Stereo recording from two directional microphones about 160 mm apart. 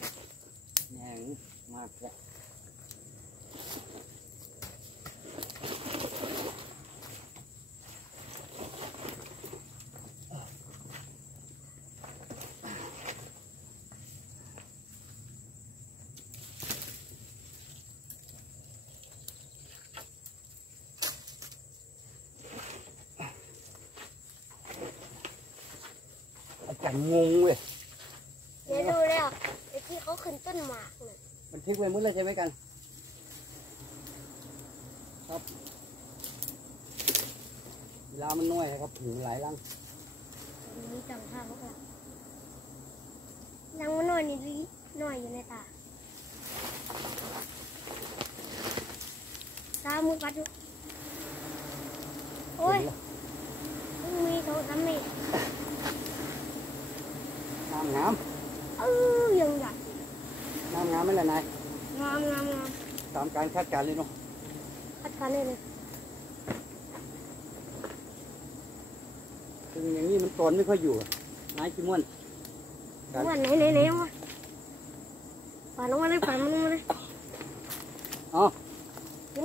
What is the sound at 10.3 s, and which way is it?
Walk, 55° right (ahead or behind).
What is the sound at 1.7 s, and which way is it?
Speech, 35° right (ahead or behind).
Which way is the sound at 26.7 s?
35° right (ahead or behind).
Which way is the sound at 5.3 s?
35° right (ahead or behind).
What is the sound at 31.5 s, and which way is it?
Speech, 30° right (ahead or behind).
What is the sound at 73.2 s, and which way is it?
Speech, 15° right (ahead or behind).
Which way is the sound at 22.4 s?
45° right (ahead or behind).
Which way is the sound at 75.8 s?
10° right (ahead or behind).